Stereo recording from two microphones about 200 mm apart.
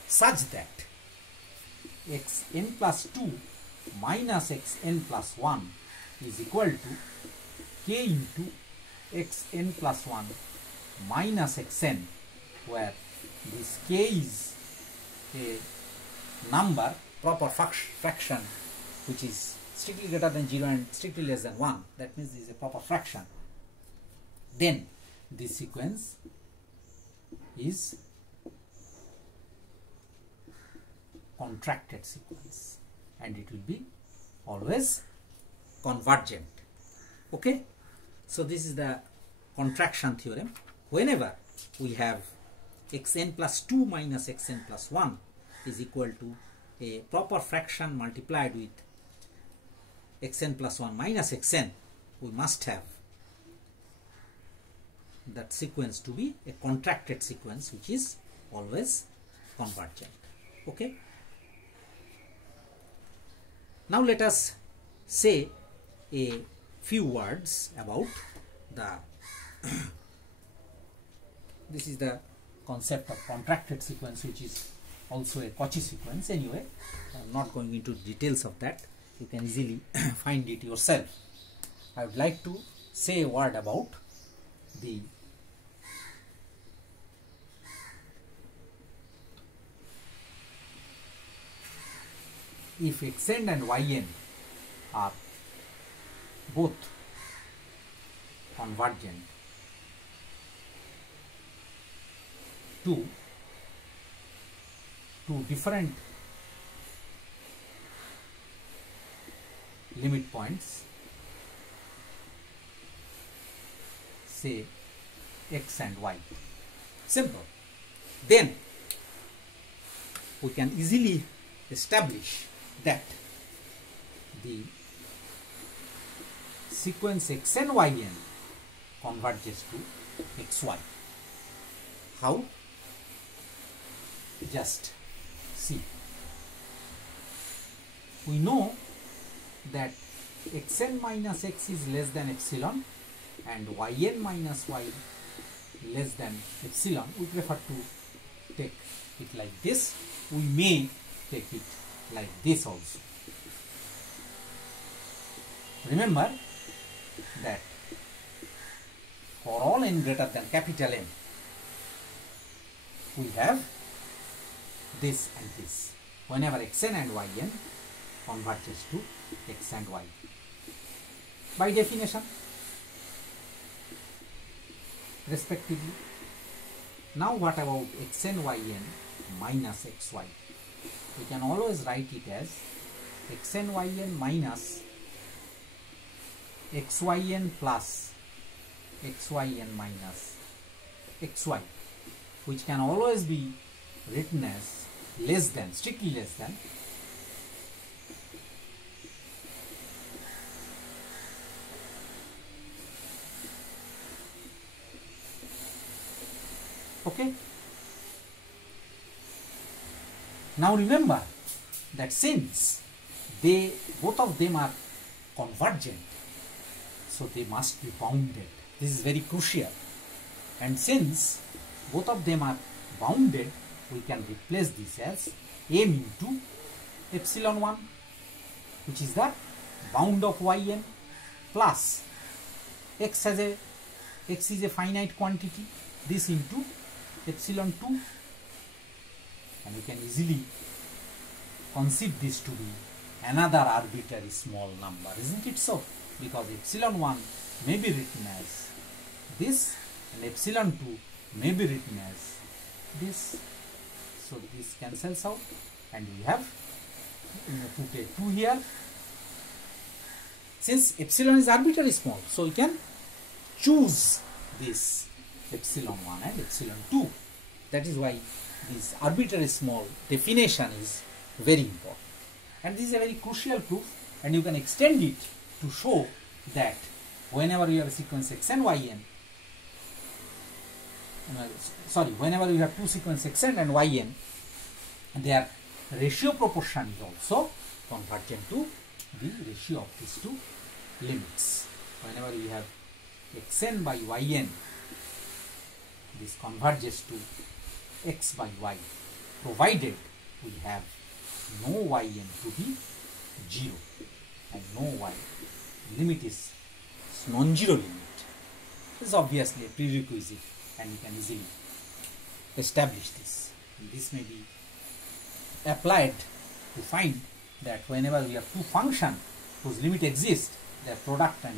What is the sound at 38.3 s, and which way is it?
Speech, 55° left (ahead or behind).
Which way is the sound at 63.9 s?
50° left (ahead or behind).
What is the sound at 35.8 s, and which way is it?
Speech, 50° left (ahead or behind).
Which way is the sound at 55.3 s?
50° left (ahead or behind).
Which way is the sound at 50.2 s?
55° left (ahead or behind).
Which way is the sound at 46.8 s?
50° left (ahead or behind).